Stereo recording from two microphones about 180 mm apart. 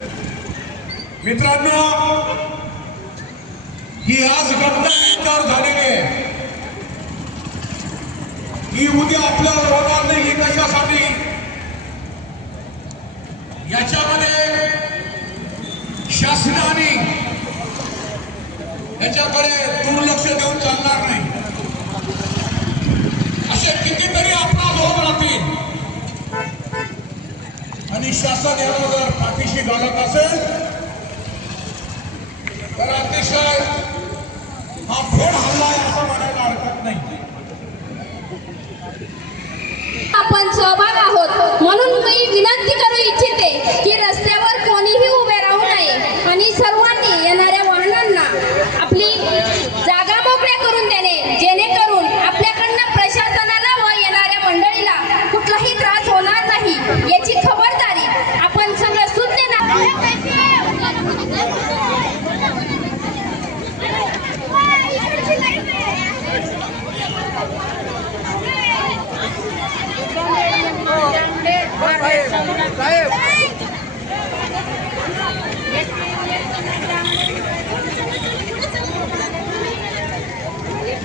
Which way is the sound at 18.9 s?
40° left (ahead or behind).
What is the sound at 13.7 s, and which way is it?
A man's voice, 40° left (ahead or behind).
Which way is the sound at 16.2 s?
40° left (ahead or behind).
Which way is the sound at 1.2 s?
40° left (ahead or behind).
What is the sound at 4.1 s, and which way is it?
A man's voice, 40° left (ahead or behind).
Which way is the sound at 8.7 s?
35° left (ahead or behind).